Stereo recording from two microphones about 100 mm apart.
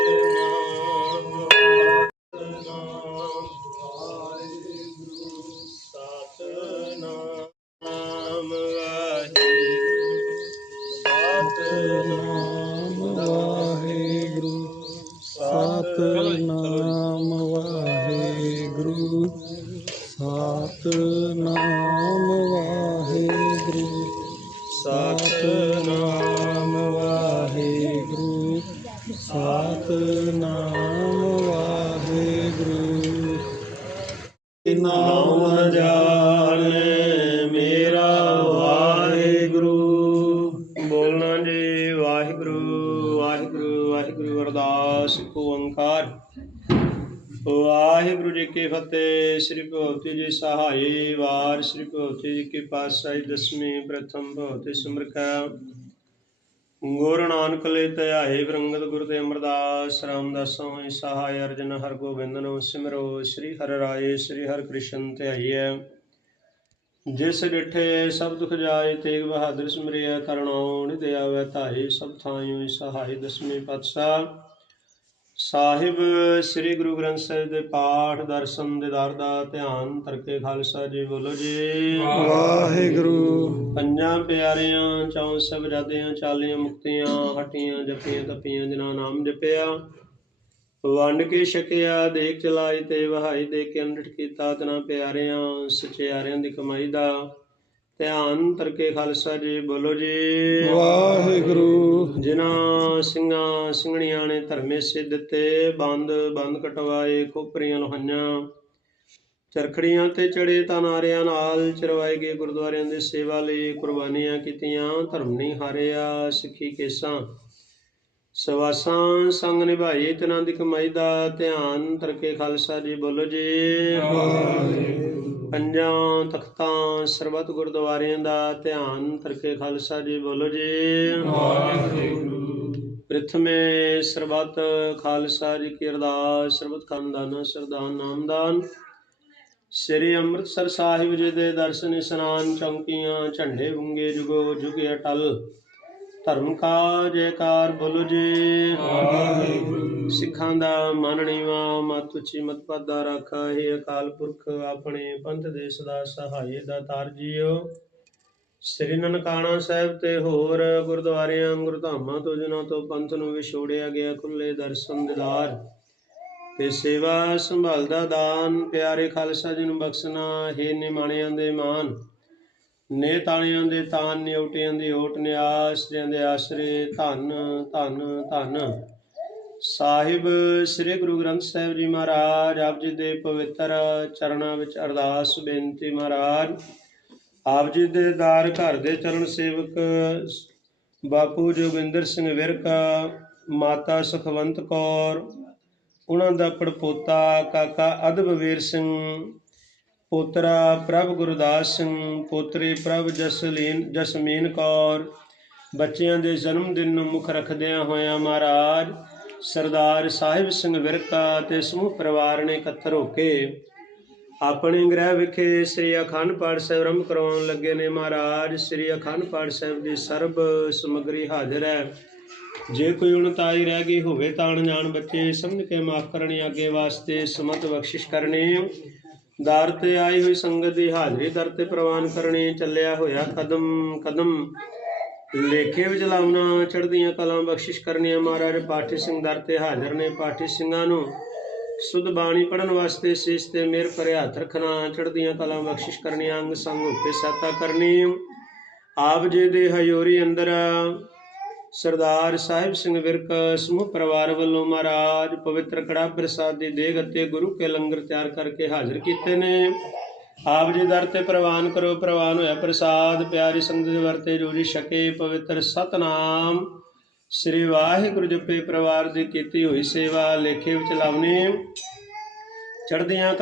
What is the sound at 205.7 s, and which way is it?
Speech, 45° left (ahead or behind).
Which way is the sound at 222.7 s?
55° left (ahead or behind).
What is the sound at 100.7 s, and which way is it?
Mantra, 50° left (ahead or behind).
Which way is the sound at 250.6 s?
20° left (ahead or behind).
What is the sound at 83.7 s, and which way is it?
Speech, 50° left (ahead or behind).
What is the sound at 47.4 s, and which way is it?
Mantra, 65° left (ahead or behind).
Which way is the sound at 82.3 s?
35° left (ahead or behind).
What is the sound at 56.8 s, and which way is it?
Speech, 15° left (ahead or behind).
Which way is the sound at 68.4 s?
45° left (ahead or behind).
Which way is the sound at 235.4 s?
25° left (ahead or behind).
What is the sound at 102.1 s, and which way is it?
Speech, 30° left (ahead or behind).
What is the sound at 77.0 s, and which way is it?
Speech, 10° right (ahead or behind).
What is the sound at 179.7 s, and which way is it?
A man's voice, 40° left (ahead or behind).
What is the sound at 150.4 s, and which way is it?
A man's voice, 40° left (ahead or behind).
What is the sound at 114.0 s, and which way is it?
Mantra, 35° left (ahead or behind).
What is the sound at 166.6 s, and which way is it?
A man's voice, 35° left (ahead or behind).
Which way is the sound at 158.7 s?
25° left (ahead or behind).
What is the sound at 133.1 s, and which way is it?
Mantra, 30° left (ahead or behind).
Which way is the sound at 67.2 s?
35° left (ahead or behind).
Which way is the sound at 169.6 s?
45° left (ahead or behind).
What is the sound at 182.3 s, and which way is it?
A man's voice, 40° left (ahead or behind).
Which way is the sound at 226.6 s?
90° left.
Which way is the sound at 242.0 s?
25° left (ahead or behind).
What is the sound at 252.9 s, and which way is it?
A man's voice, 50° left (ahead or behind).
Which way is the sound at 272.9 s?
35° left (ahead or behind).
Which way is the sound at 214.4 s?
30° left (ahead or behind).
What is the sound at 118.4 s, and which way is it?
Mantra, 30° left (ahead or behind).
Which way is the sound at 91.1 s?
35° left (ahead or behind).